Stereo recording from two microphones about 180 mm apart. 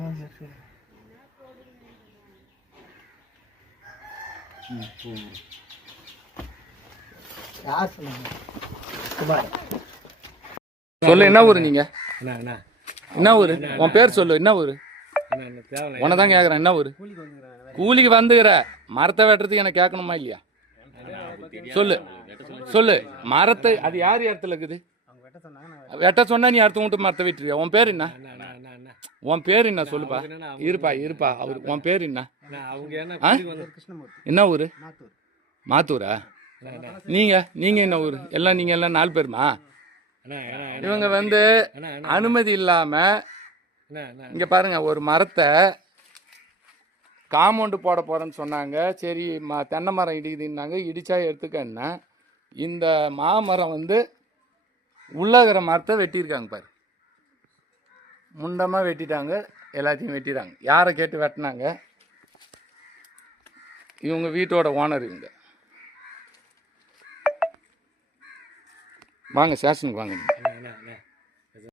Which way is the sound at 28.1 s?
70° right (ahead or behind).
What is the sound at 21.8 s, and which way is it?
A man's voice, 30° right (ahead or behind).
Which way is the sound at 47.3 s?
15° right (ahead or behind).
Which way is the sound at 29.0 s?
35° right (ahead or behind).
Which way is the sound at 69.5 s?
25° right (ahead or behind).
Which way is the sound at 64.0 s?
Centre (ahead or behind).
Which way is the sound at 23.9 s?
45° right (ahead or behind).